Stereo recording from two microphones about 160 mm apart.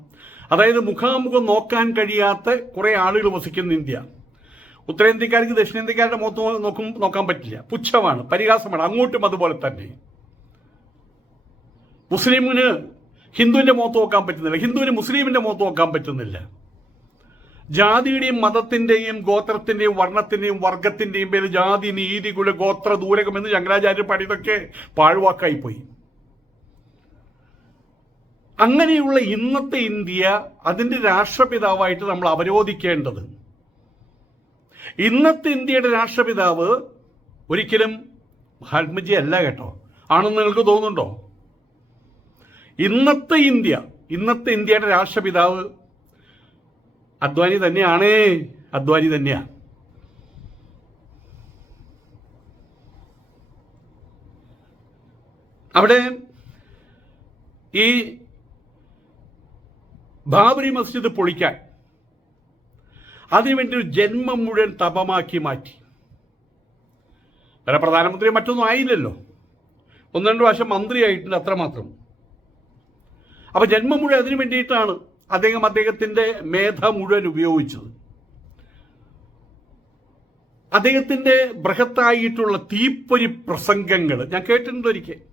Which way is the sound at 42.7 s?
10° right (ahead or behind).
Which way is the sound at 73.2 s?
15° right (ahead or behind).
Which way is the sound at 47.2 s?
10° right (ahead or behind).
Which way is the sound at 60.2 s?
10° right (ahead or behind).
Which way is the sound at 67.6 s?
10° right (ahead or behind).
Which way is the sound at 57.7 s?
10° right (ahead or behind).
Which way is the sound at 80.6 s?
10° right (ahead or behind).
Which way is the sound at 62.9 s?
15° right (ahead or behind).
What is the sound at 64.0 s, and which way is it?
A man's voice, 10° right (ahead or behind).